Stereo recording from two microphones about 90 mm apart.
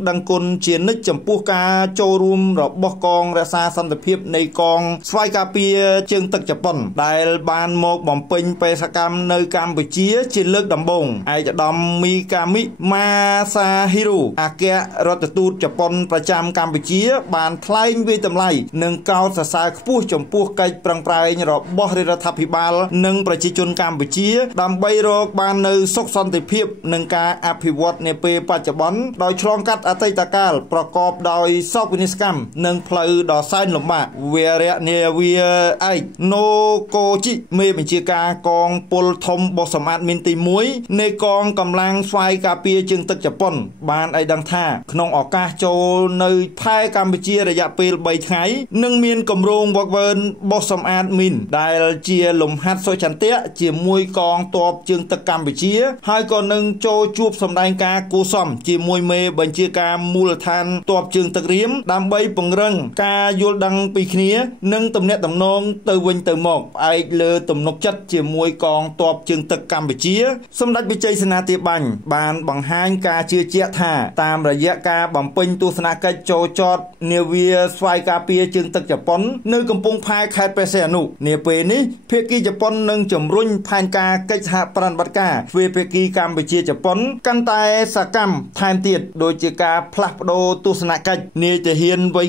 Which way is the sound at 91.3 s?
50° left (ahead or behind).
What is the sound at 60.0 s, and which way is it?
Speech, 55° left (ahead or behind).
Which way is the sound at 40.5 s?
60° left (ahead or behind).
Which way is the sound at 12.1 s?
55° left (ahead or behind).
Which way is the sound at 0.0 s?
35° left (ahead or behind).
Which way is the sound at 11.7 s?
35° left (ahead or behind).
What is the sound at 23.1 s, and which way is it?
Speech, 45° left (ahead or behind).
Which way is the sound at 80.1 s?
50° left (ahead or behind).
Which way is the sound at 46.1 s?
45° left (ahead or behind).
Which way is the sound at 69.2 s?
60° left (ahead or behind).